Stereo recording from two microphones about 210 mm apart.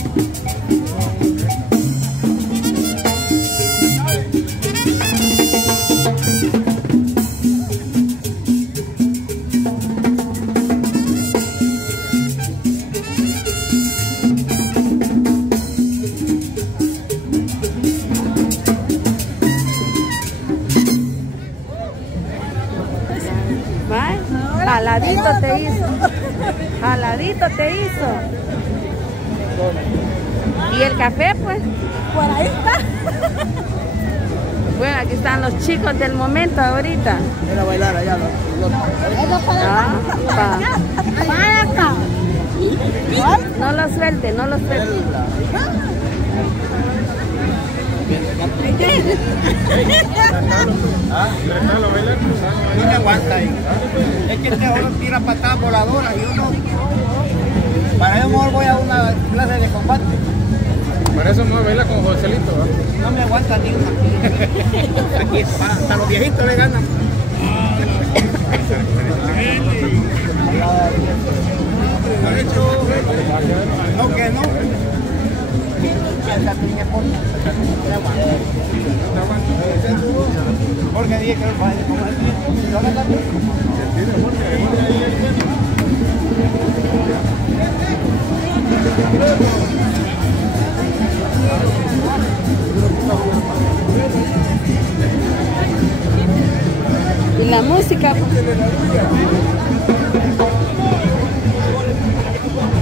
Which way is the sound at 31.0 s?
Centre (ahead or behind).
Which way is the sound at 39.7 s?
10° left (ahead or behind).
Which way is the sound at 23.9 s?
5° left (ahead or behind).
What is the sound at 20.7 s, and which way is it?
Music, 50° right (ahead or behind).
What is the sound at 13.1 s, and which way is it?
Music, 45° right (ahead or behind).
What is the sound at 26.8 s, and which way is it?
A woman's voice, 10° right (ahead or behind).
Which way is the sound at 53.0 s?
50° right (ahead or behind).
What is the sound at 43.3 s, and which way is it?
Hubbub, 5° left (ahead or behind).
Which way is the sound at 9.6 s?
45° right (ahead or behind).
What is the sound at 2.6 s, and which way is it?
Music, 40° right (ahead or behind).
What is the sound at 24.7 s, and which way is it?
A woman's voice, 10° right (ahead or behind).